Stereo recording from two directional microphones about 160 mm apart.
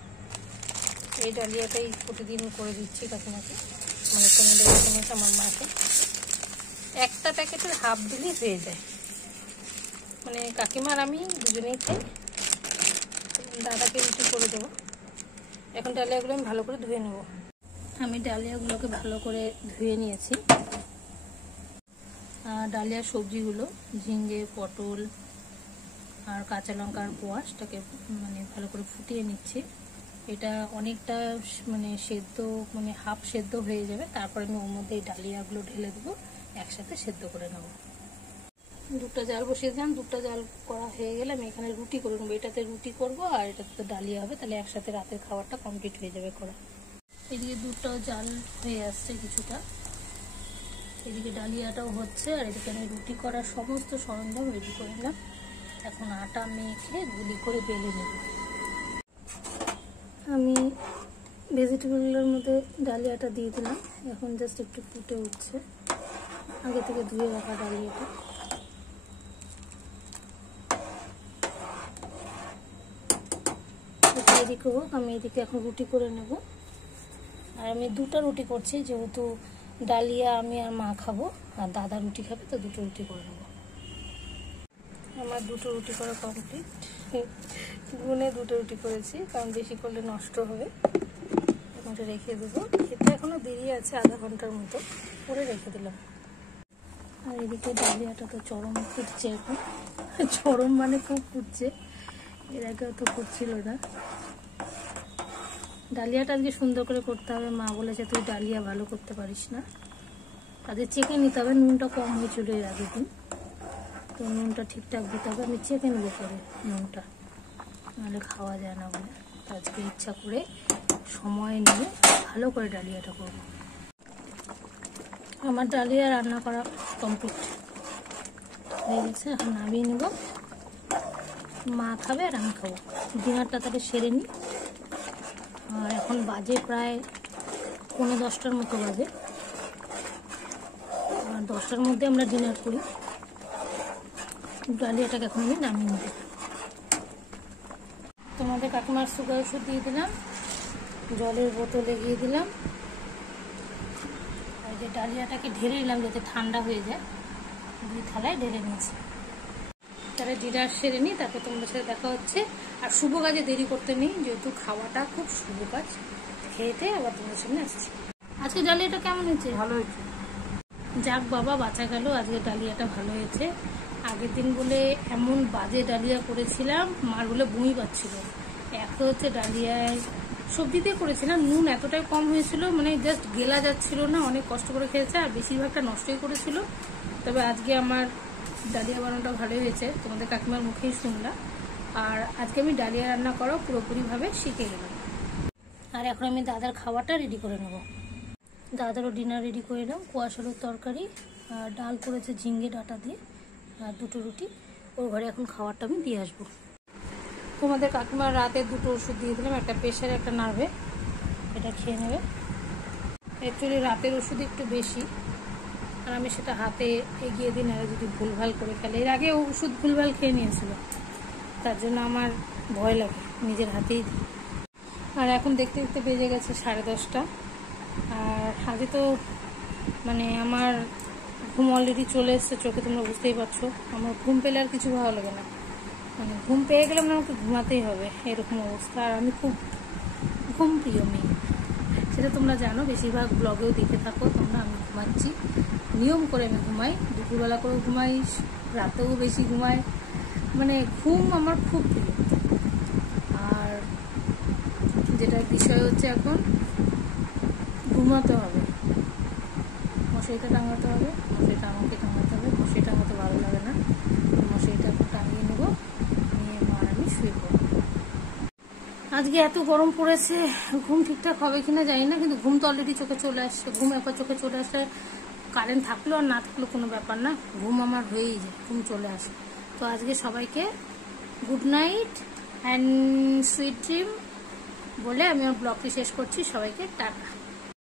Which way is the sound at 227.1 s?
5° right (ahead or behind).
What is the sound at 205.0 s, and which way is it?
Speech, 5° right (ahead or behind).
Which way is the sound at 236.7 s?
15° right (ahead or behind).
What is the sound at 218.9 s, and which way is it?
Speech, 10° right (ahead or behind).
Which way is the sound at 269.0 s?
15° right (ahead or behind).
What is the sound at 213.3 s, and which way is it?
Speech, 5° right (ahead or behind).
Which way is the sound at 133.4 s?
Centre (ahead or behind).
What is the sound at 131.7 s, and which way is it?
Speech, centre (ahead or behind).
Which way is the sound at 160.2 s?
10° right (ahead or behind).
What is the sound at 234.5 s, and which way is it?
Speech, 15° right (ahead or behind).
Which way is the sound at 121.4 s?
Centre (ahead or behind).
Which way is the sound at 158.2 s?
10° right (ahead or behind).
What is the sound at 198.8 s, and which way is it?
Speech, centre (ahead or behind).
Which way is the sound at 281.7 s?
15° right (ahead or behind).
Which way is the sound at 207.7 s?
10° right (ahead or behind).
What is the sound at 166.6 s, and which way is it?
Speech, 10° right (ahead or behind).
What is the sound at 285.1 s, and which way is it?
A woman's voice, 15° right (ahead or behind).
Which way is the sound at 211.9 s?
10° right (ahead or behind).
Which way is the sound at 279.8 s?
15° right (ahead or behind).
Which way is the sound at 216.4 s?
5° right (ahead or behind).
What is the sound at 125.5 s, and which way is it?
Speech, centre (ahead or behind).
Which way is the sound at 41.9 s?
5° right (ahead or behind).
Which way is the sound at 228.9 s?
10° right (ahead or behind).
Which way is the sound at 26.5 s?
Centre (ahead or behind).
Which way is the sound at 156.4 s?
5° right (ahead or behind).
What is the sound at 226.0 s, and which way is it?
Speech, 20° right (ahead or behind).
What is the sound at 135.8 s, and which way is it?
Speech, centre (ahead or behind).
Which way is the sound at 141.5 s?
Centre (ahead or behind).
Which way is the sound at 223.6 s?
15° right (ahead or behind).